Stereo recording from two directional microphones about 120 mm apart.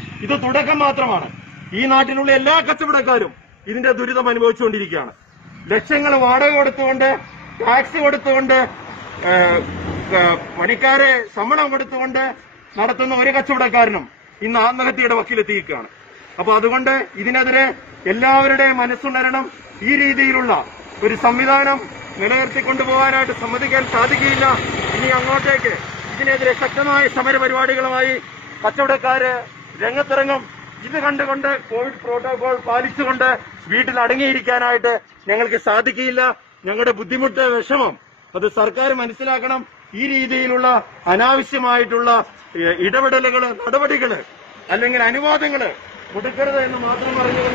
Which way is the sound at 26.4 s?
10° right (ahead or behind).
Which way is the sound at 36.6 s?
55° right (ahead or behind).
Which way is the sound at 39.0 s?
40° right (ahead or behind).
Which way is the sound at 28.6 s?
20° right (ahead or behind).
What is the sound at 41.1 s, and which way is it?
A man's voice, 35° right (ahead or behind).